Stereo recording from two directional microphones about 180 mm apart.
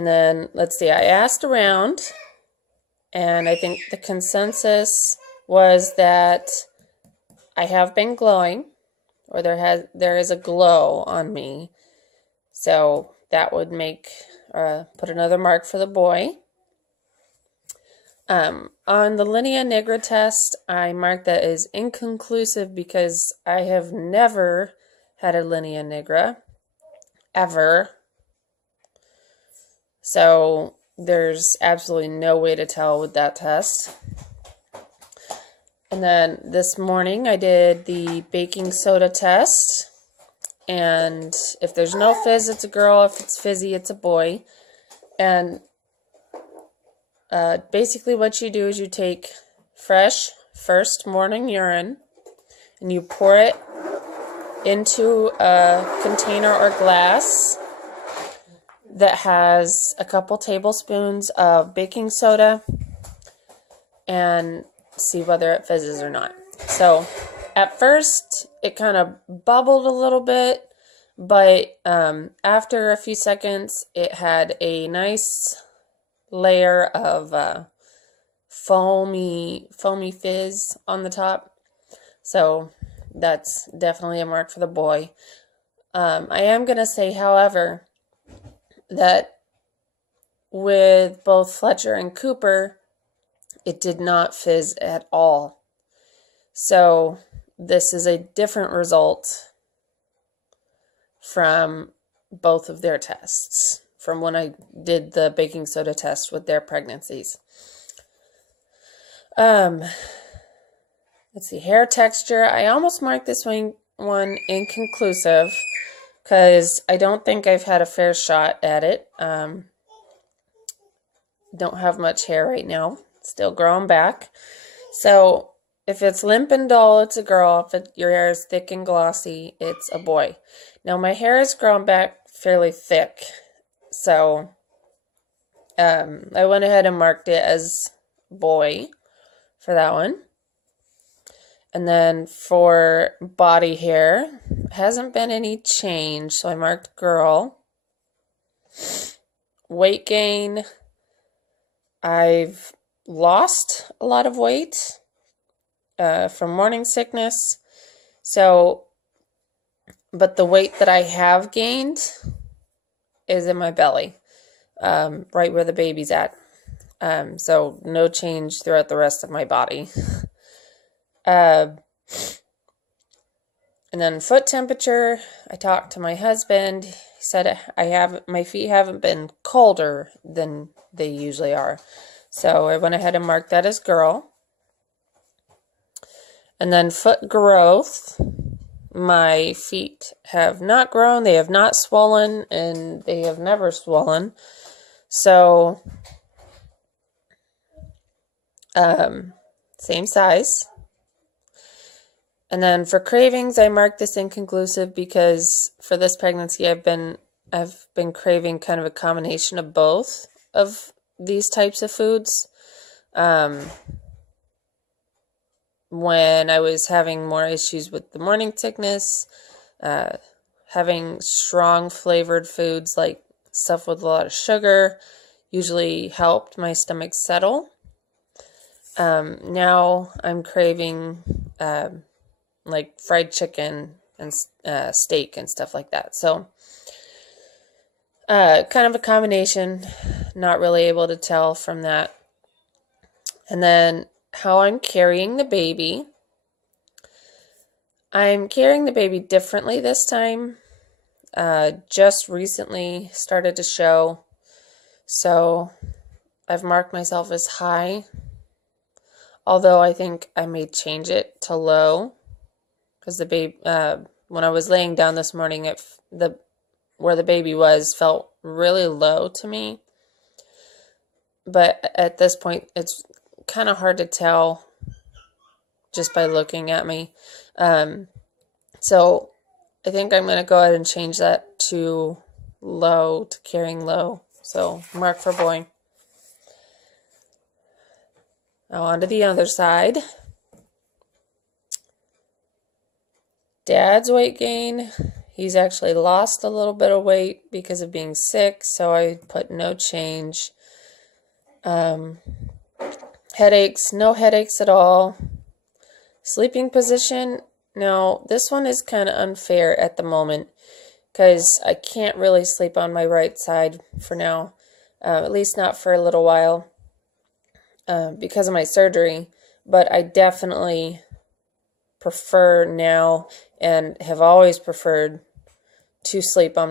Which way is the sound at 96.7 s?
35° left (ahead or behind).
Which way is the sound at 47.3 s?
35° left (ahead or behind).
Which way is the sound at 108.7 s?
30° left (ahead or behind).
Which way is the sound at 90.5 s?
30° left (ahead or behind).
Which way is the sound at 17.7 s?
35° left (ahead or behind).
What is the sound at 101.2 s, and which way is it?
Speech, 35° left (ahead or behind).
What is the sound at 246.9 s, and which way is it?
Clicking, 30° left (ahead or behind).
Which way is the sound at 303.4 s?
30° left (ahead or behind).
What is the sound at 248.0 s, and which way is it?
Speech, 35° left (ahead or behind).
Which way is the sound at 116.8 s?
35° left (ahead or behind).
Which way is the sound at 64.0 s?
35° left (ahead or behind).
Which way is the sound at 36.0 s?
35° left (ahead or behind).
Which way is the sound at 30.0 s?
35° left (ahead or behind).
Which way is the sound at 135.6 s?
35° left (ahead or behind).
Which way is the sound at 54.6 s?
30° left (ahead or behind).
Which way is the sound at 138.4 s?
35° left (ahead or behind).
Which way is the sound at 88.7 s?
30° left (ahead or behind).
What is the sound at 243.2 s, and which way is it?
Speech, 30° left (ahead or behind).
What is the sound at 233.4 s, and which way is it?
Speech, 30° left (ahead or behind).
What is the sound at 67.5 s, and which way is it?
Speech, 35° left (ahead or behind).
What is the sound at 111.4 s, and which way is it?
Speech, 30° left (ahead or behind).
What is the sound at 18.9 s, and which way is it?
Speech, 35° left (ahead or behind).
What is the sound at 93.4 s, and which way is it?
Speech, 35° left (ahead or behind).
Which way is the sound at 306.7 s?
30° left (ahead or behind).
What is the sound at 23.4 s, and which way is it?
Speech, 30° left (ahead or behind).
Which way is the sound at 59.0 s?
35° left (ahead or behind).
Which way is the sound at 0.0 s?
35° left (ahead or behind).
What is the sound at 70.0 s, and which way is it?
Speech, 35° left (ahead or behind).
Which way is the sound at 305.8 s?
30° left (ahead or behind).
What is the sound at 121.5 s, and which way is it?
Speech, 30° left (ahead or behind).